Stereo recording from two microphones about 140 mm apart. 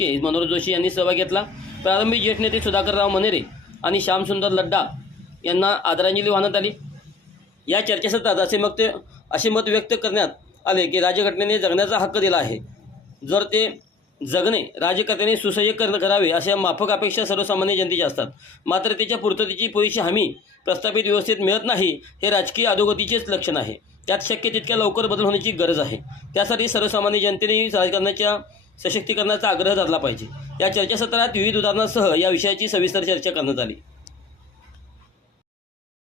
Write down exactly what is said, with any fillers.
मनोहर जोशी यांनी सहभाग घेतला। प्रारंभी ज्येष्ठ नेते सुधाकरराव मनेरे आणि श्यामसुंदर लड्डा यांना आदरांजली वाहण्यात आली। या चर्चासत्रात असे मत असे मत व्यक्त करण्यात आले की राज्यघटनेने जगण्याचा हक्क दिला आहे, जर ते जगणे राज्यकर्त्याने सुसह्य कर्ण करावे अशा माफक अपेक्षा सर्वसामान्य जनतेच्या असतात, मात्र त्याच्या पूर्ततेची पुरेशी हमी प्रस्थापित व्यवस्थेत मिळत नाही हे राजकीय अधोगतीचेच लक्षण आहे। त्यात शक्य तितक्या लवकर बदल होण्याची गरज आहे। त्यासाठी सर्वसामान्य जनतेने राजकारणाच्या सशक्तीकरणाचा आग्रह धरला पाहिजे। या चर्चासत्रात विविध उदाहरणांसह या विषयाची सविस्तर चर्चा करण्यात आली।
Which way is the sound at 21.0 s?
15° left (ahead or behind).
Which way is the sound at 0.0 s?
10° left (ahead or behind).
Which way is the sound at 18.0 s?
15° left (ahead or behind).